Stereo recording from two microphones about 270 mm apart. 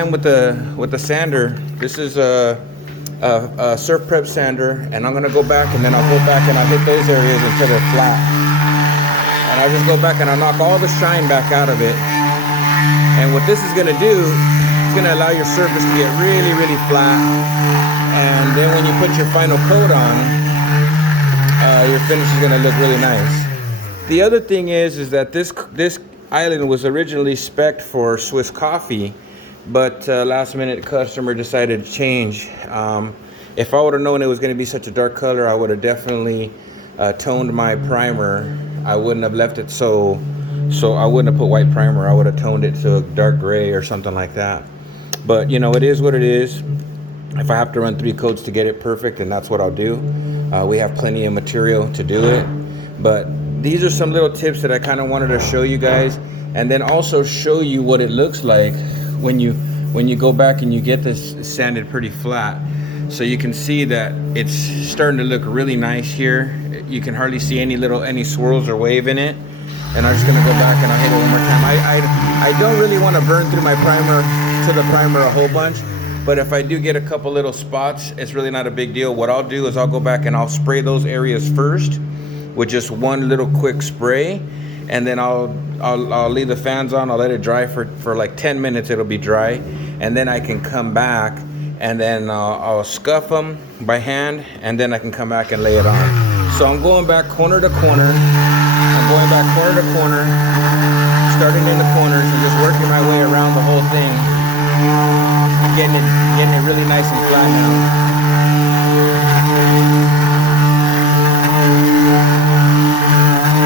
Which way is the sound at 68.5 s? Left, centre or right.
Centre.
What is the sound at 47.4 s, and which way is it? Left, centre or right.
Speech, centre.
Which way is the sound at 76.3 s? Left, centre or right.
Centre.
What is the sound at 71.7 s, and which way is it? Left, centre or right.
Speech, centre.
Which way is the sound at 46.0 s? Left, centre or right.
Right.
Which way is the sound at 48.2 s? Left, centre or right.
Right.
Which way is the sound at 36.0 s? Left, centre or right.
Right.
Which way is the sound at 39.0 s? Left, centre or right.
Centre.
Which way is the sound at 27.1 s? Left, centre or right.
Right.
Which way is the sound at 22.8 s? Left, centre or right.
Right.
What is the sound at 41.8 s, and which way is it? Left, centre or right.
Speech, centre.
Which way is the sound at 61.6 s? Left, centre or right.
Centre.